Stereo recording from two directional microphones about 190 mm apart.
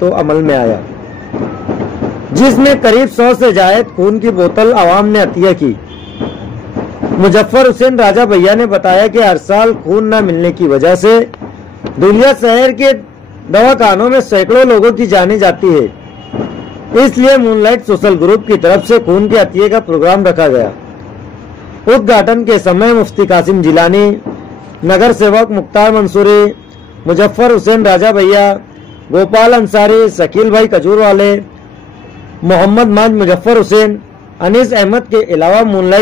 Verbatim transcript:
तो अमल में आया, जिसमें करीब सौ से जायद खून की बोतल आवाम ने हत्या की। मुजफ्फर हुसैन राजा भैया ने बताया कि हर साल खून न मिलने की वजह से दुलिया शहर के दवाखानों में सैकड़ों लोगों की जानें जाती है, इसलिए मूनलाइट सोशल ग्रुप की तरफ से खून के हत्या का प्रोग्राम रखा गया। उद्घाटन के समय मुफ्ती कासिम जिलानी, नगर सेवक मुख्तार मंसूरी, मुजफ्फर हुसैन राजा भैया, गोपाल अंसारी, शकील भाई खजूर वाले, मोहम्मद माज मुजफ्फर हुसैन, अनीस अहमद के अलावा मूनलाइट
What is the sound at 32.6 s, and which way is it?
A man's voice, 20° left (ahead or behind).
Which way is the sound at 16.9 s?
20° left (ahead or behind).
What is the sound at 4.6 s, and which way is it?
A man's voice, 20° left (ahead or behind).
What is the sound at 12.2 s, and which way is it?
A man's voice, 20° left (ahead or behind).